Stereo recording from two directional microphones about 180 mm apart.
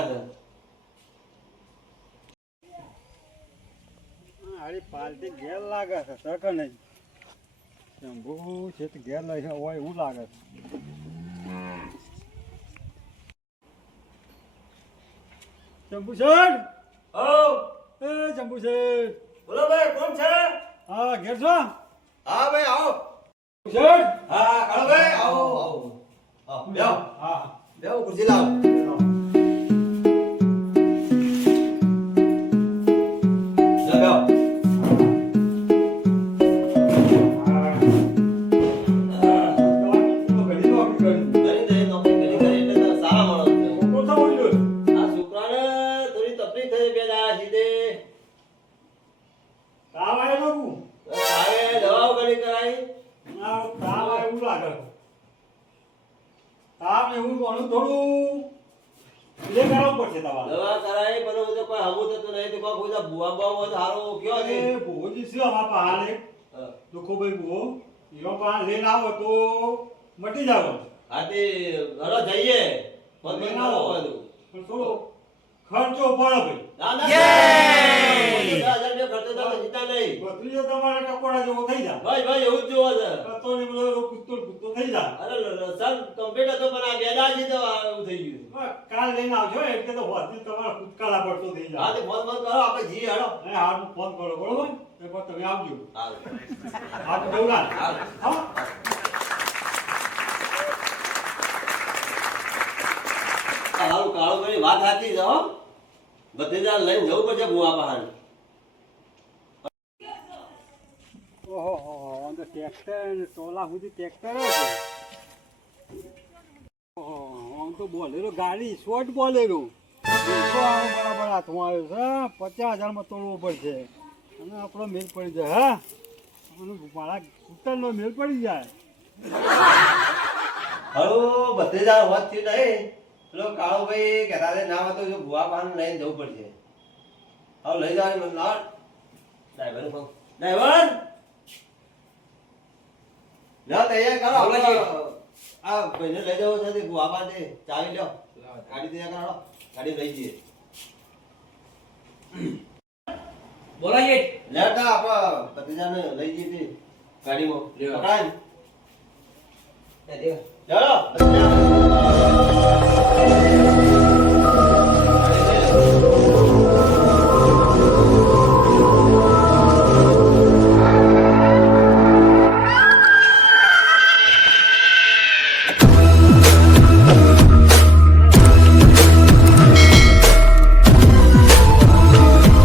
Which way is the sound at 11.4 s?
20° right (ahead or behind).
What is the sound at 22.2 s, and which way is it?
A man's voice, 40° left (ahead or behind).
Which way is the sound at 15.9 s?
10° left (ahead or behind).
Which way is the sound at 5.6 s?
10° left (ahead or behind).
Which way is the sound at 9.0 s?
5° left (ahead or behind).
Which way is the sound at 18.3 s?
5° left (ahead or behind).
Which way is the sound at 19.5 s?
25° left (ahead or behind).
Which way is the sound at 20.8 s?
10° left (ahead or behind).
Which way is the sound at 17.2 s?
25° left (ahead or behind).